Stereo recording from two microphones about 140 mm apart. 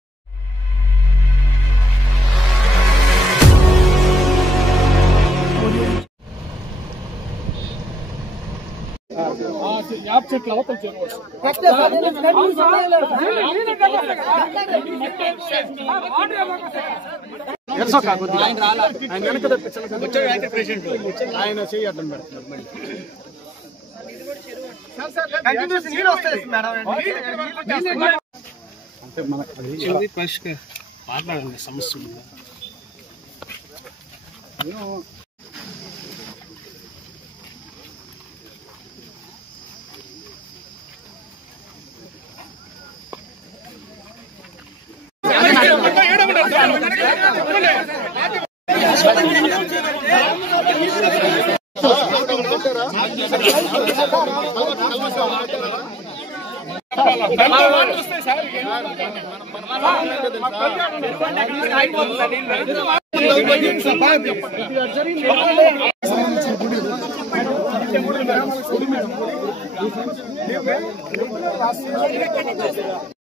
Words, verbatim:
app చెట్ల అవతల చేరవచ్చు ఆయన వెనక తప్పించాలి ప్రెసిడెంట్ ఆయన చెయ్యి అడ్డం పెడుతున్నారు మళ్ళీ అంటే మనకు మాట్లాడండి సమస్య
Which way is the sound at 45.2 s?
90° right.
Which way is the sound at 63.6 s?
60° right (ahead or behind).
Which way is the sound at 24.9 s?
Centre (ahead or behind).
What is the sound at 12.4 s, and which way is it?
Speech, 65° right (ahead or behind).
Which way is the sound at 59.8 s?
10° right (ahead or behind).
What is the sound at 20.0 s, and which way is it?
Speech, 90° left.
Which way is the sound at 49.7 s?
65° left (ahead or behind).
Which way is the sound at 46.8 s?
90° right.